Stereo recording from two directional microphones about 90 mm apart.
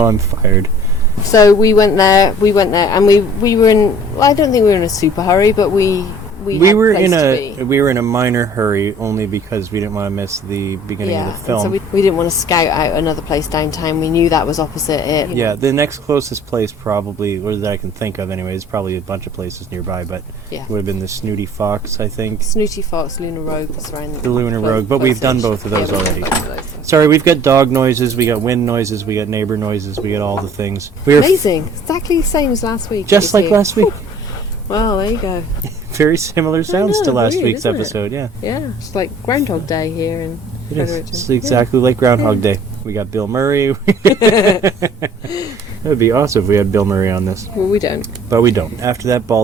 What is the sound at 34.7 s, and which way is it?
Speech, 40° left (ahead or behind).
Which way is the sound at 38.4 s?
45° left (ahead or behind).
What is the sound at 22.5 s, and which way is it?
Speech, 40° left (ahead or behind).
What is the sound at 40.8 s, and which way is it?
Speech, 35° right (ahead or behind).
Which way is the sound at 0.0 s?
35° right (ahead or behind).